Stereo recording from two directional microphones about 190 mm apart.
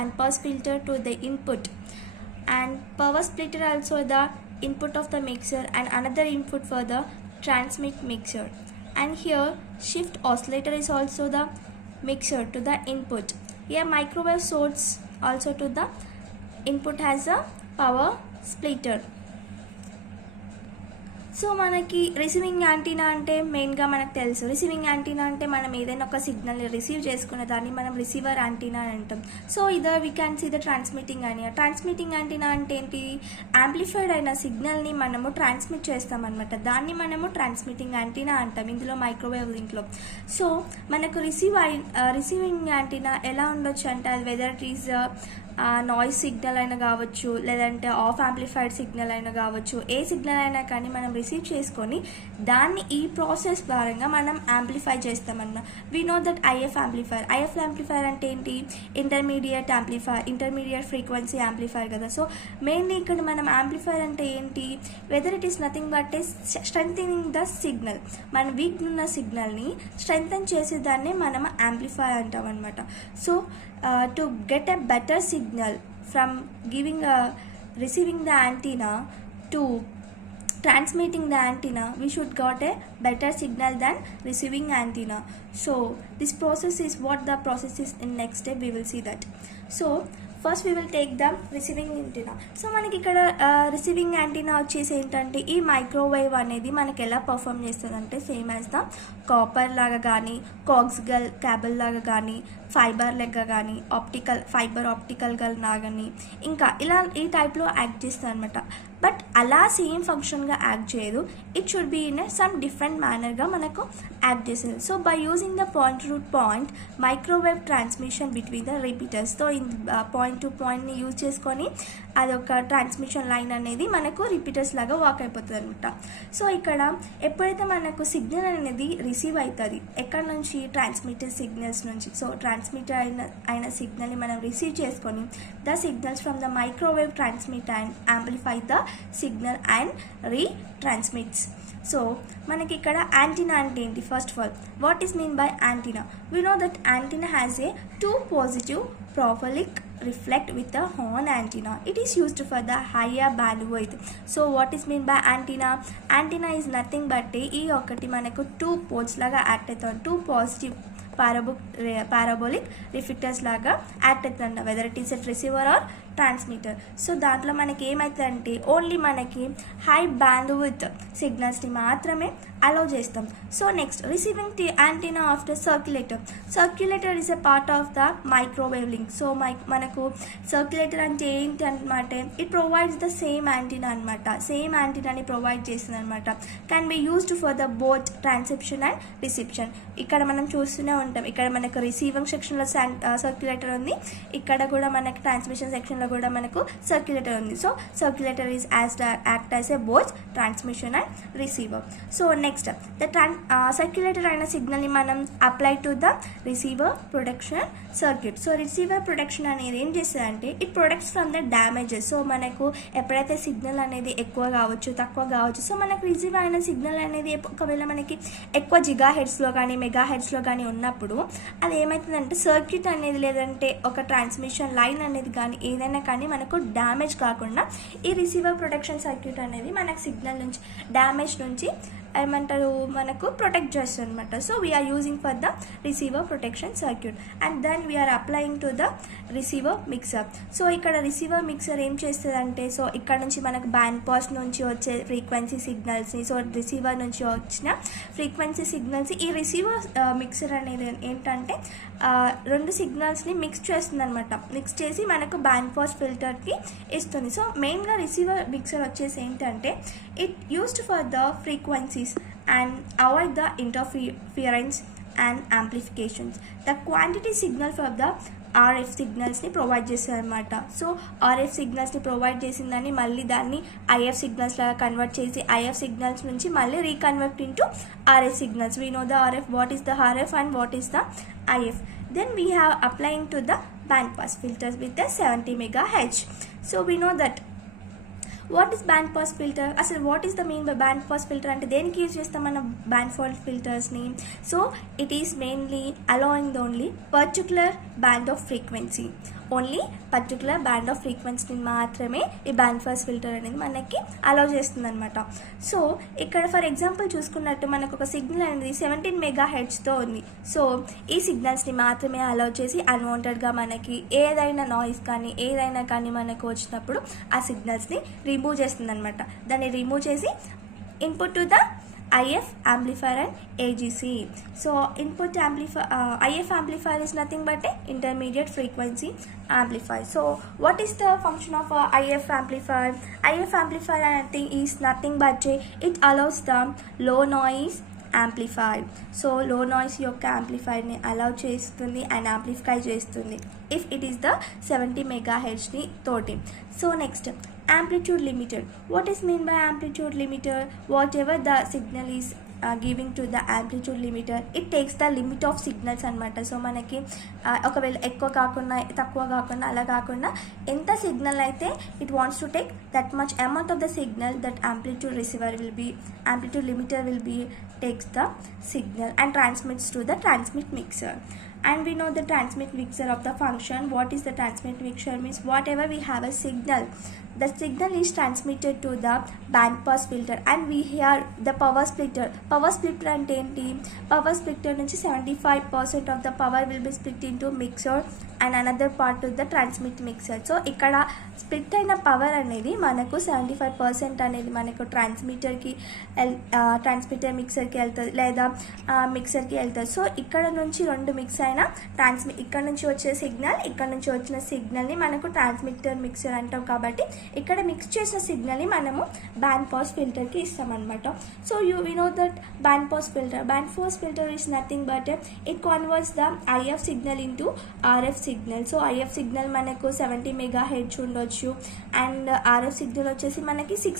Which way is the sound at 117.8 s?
35° left (ahead or behind).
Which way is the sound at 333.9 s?
25° left (ahead or behind).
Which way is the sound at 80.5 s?
35° left (ahead or behind).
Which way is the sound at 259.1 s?
40° left (ahead or behind).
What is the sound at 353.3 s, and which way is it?
A woman's voice, 25° left (ahead or behind).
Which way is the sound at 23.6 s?
30° left (ahead or behind).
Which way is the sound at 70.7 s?
35° left (ahead or behind).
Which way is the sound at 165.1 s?
35° left (ahead or behind).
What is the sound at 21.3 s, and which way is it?
A woman's voice, 30° left (ahead or behind).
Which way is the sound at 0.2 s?
30° left (ahead or behind).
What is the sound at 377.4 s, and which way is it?
A woman's voice, 20° left (ahead or behind).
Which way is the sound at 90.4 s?
20° left (ahead or behind).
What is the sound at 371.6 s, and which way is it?
A woman's voice, 35° left (ahead or behind).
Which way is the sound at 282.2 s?
35° left (ahead or behind).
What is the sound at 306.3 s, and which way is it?
A woman's voice, 35° left (ahead or behind).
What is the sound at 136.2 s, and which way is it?
A woman's voice, 40° left (ahead or behind).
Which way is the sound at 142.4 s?
40° left (ahead or behind).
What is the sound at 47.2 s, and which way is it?
A woman's voice, 30° left (ahead or behind).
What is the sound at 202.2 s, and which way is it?
A woman's voice, 40° left (ahead or behind).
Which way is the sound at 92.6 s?
35° left (ahead or behind).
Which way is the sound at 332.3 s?
5° left (ahead or behind).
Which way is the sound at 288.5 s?
35° left (ahead or behind).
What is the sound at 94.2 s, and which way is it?
A woman's voice, 35° left (ahead or behind).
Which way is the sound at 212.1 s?
35° left (ahead or behind).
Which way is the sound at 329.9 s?
15° left (ahead or behind).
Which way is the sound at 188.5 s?
35° left (ahead or behind).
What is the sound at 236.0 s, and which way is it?
A woman's voice, 35° left (ahead or behind).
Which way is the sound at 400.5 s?
25° left (ahead or behind).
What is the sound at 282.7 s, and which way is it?
A woman's voice, 35° left (ahead or behind).